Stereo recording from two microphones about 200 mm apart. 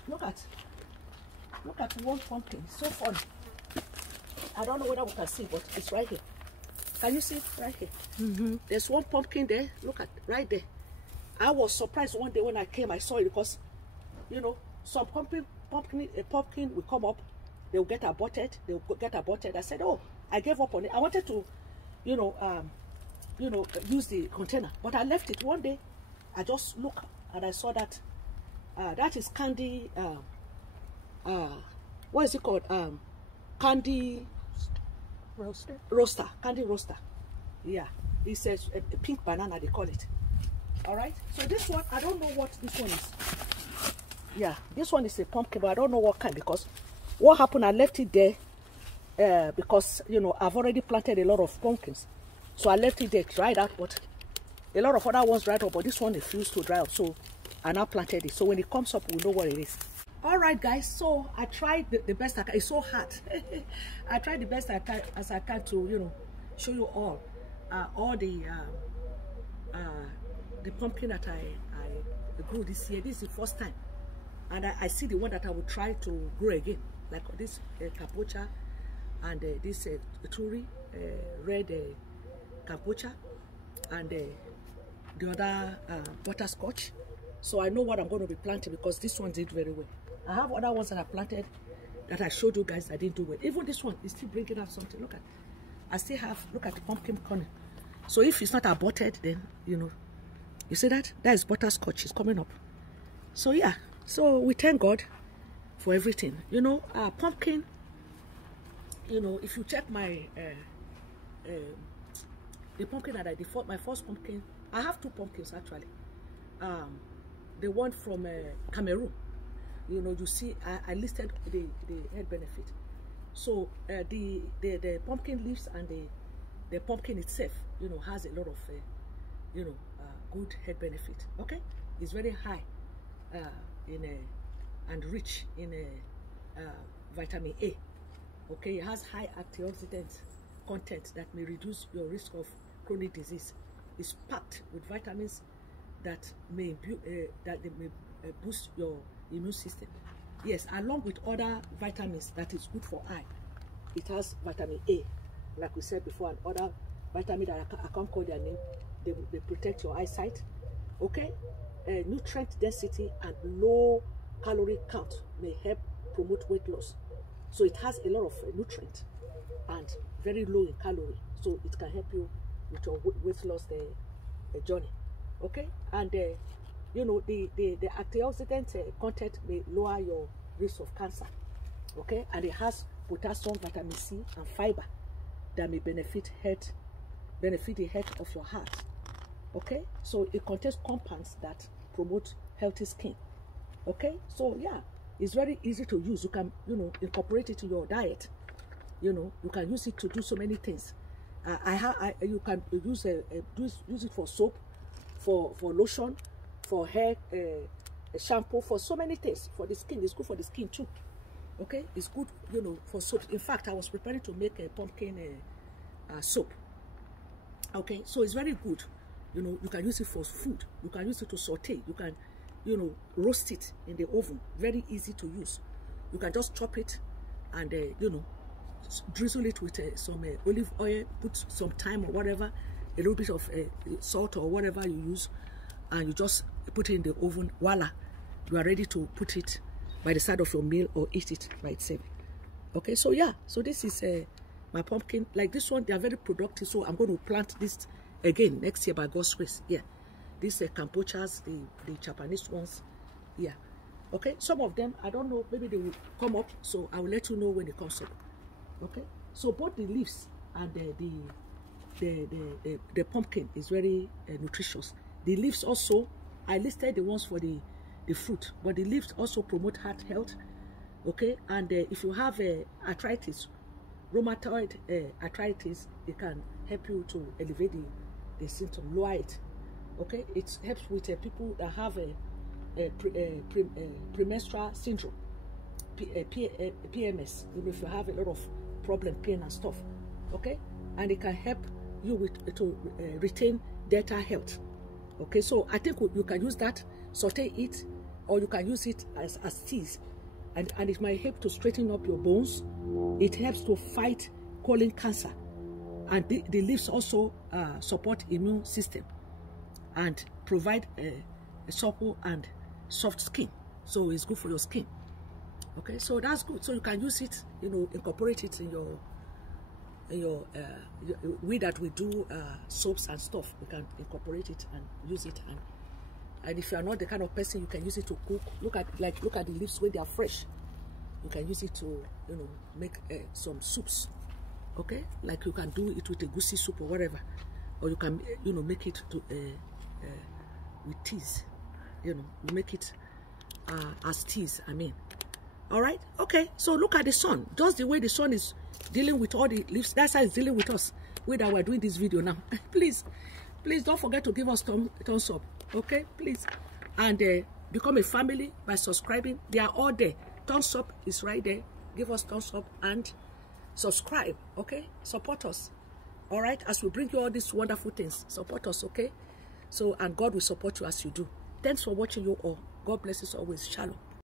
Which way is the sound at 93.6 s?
65° right (ahead or behind).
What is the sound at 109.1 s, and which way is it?
Speech, 70° right (ahead or behind).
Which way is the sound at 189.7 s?
45° right (ahead or behind).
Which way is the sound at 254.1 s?
60° right (ahead or behind).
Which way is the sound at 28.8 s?
35° right (ahead or behind).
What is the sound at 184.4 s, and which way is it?
Speech, 45° right (ahead or behind).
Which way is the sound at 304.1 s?
50° right (ahead or behind).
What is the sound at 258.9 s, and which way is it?
Speech, 55° right (ahead or behind).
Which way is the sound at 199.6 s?
80° right.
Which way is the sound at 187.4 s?
50° right (ahead or behind).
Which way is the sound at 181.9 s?
40° right (ahead or behind).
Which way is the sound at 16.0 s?
35° right (ahead or behind).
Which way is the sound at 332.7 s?
50° right (ahead or behind).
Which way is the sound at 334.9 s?
70° right (ahead or behind).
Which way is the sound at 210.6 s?
40° right (ahead or behind).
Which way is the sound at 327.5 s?
50° right (ahead or behind).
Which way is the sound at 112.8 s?
65° right (ahead or behind).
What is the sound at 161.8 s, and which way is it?
Speech, 35° right (ahead or behind).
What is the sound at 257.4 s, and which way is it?
Speech, 65° right (ahead or behind).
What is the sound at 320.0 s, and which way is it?
Speech, 50° right (ahead or behind).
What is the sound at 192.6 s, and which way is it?
Speech, 50° right (ahead or behind).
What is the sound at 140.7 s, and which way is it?
Speech, 70° right (ahead or behind).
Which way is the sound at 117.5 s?
65° right (ahead or behind).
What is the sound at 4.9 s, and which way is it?
Speech, 30° right (ahead or behind).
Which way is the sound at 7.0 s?
45° right (ahead or behind).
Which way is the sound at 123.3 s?
70° right (ahead or behind).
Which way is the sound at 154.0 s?
40° right (ahead or behind).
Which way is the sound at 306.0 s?
60° right (ahead or behind).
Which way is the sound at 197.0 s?
65° right (ahead or behind).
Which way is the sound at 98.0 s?
65° right (ahead or behind).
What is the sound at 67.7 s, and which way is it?
Speech, 60° right (ahead or behind).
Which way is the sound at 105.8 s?
70° right (ahead or behind).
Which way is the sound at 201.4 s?
55° right (ahead or behind).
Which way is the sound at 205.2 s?
40° right (ahead or behind).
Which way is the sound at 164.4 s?
35° right (ahead or behind).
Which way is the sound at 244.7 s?
60° right (ahead or behind).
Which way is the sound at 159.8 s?
45° right (ahead or behind).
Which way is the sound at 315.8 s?
70° right (ahead or behind).